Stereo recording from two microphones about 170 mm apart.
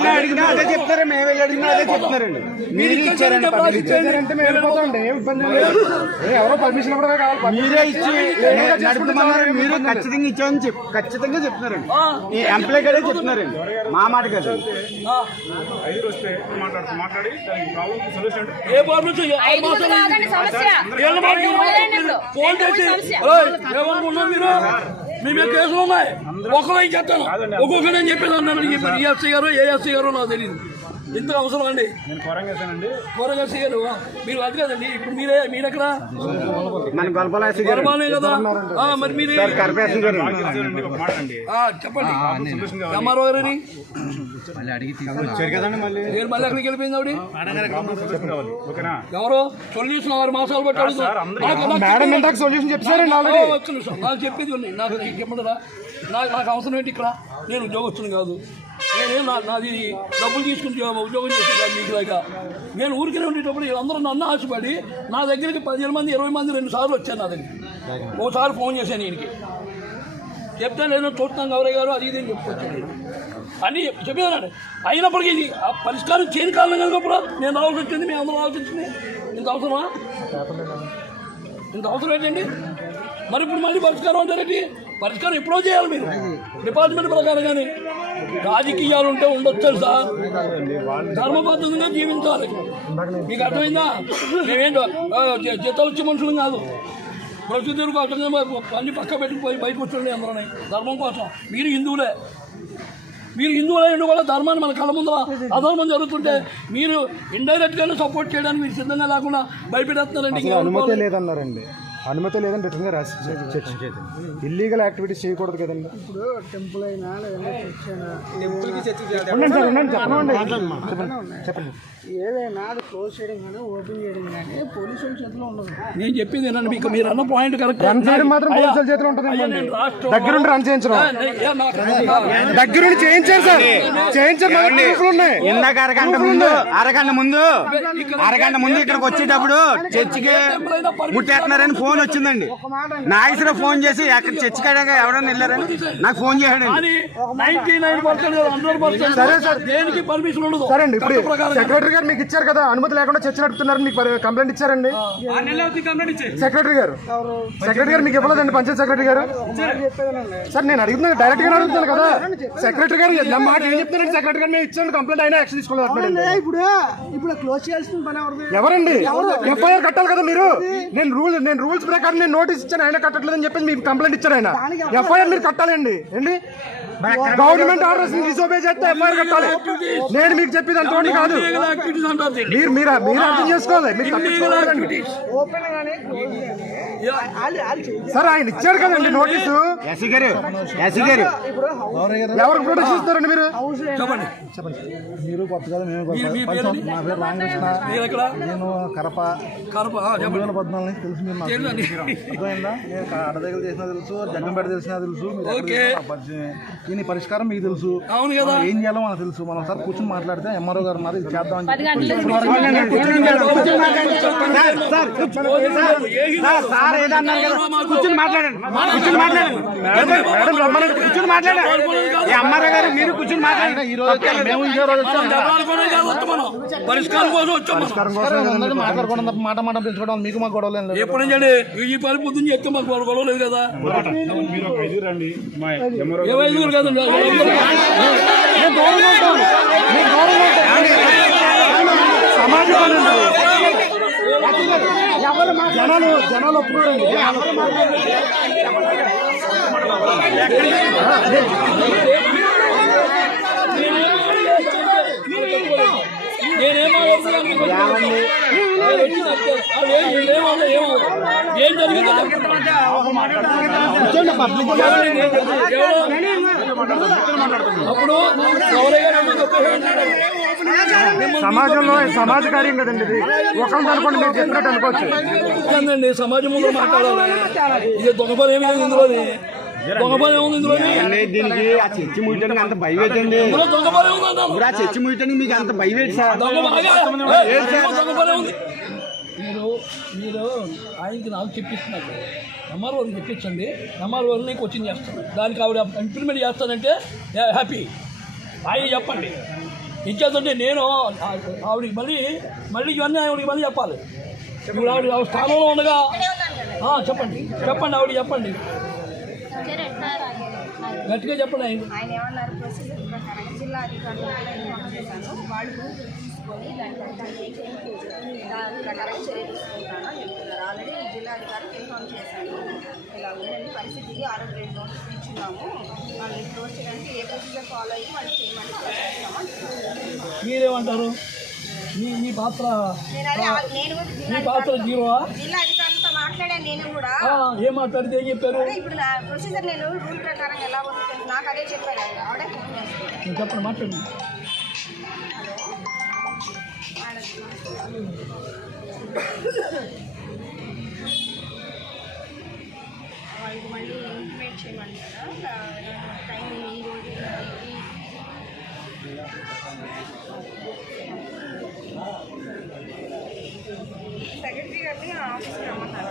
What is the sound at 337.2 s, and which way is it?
Speech, 30° left (ahead or behind).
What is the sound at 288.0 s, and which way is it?
A man's voice, 30° right (ahead or behind).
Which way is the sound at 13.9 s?
20° left (ahead or behind).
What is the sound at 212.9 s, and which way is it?
Speech, 55° right (ahead or behind).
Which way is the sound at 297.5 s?
10° left (ahead or behind).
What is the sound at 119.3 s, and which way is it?
A man's voice, 50° right (ahead or behind).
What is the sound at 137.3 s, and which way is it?
A man's voice, 30° right (ahead or behind).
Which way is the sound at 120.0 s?
5° right (ahead or behind).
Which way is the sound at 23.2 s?
20° right (ahead or behind).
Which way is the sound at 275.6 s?
25° right (ahead or behind).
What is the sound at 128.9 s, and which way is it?
A man's voice, 80° left.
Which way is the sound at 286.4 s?
35° right (ahead or behind).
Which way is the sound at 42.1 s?
65° left (ahead or behind).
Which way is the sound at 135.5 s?
20° right (ahead or behind).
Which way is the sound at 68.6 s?
15° right (ahead or behind).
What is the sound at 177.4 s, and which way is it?
A man's voice, 25° right (ahead or behind).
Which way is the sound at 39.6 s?
10° right (ahead or behind).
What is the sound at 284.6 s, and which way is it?
A man's voice, 40° left (ahead or behind).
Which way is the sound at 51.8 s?
40° right (ahead or behind).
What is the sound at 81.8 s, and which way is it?
A man's voice, 20° right (ahead or behind).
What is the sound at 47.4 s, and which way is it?
A man's voice, 45° left (ahead or behind).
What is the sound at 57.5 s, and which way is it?
Speech, 15° right (ahead or behind).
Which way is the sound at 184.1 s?
15° right (ahead or behind).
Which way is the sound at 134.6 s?
70° right (ahead or behind).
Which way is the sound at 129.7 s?
10° right (ahead or behind).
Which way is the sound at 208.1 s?
50° right (ahead or behind).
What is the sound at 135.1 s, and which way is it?
A man's voice, 45° right (ahead or behind).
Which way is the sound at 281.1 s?
45° left (ahead or behind).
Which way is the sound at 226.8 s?
35° right (ahead or behind).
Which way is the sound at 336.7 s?
5° left (ahead or behind).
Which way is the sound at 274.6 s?
5° right (ahead or behind).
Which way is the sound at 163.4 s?
40° right (ahead or behind).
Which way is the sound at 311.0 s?
25° left (ahead or behind).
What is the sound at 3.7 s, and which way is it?
A man's voice, 50° right (ahead or behind).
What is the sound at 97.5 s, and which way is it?
A man's voice, 35° right (ahead or behind).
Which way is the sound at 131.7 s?
55° left (ahead or behind).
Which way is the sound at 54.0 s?
25° right (ahead or behind).